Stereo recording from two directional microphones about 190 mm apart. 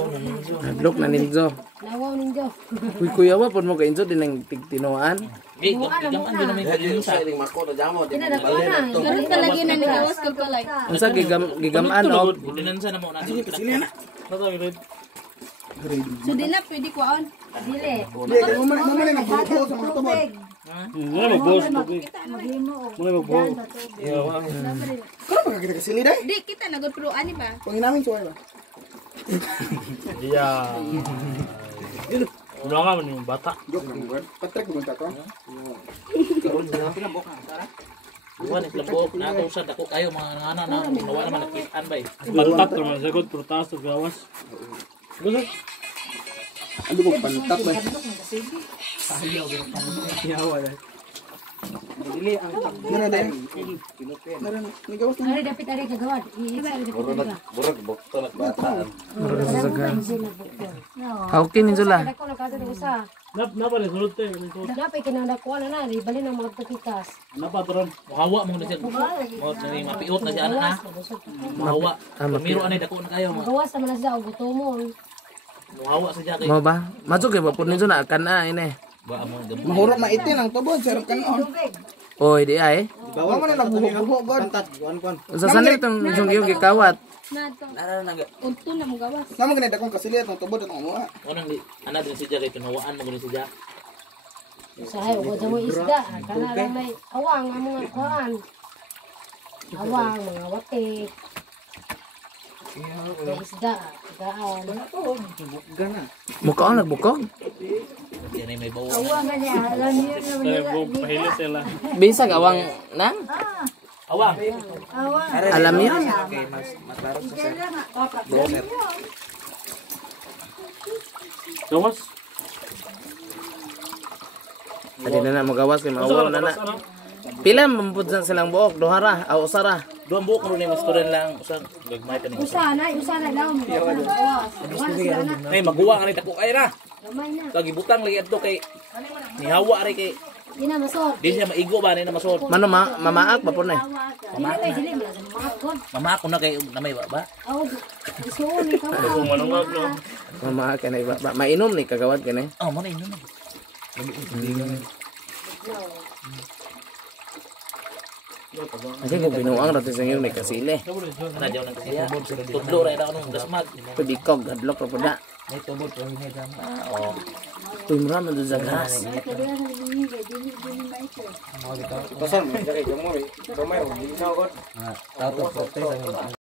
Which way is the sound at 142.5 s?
15° left (ahead or behind).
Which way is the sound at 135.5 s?
45° left (ahead or behind).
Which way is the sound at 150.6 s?
15° left (ahead or behind).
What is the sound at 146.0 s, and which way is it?
Speech, 15° left (ahead or behind).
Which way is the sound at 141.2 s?
40° left (ahead or behind).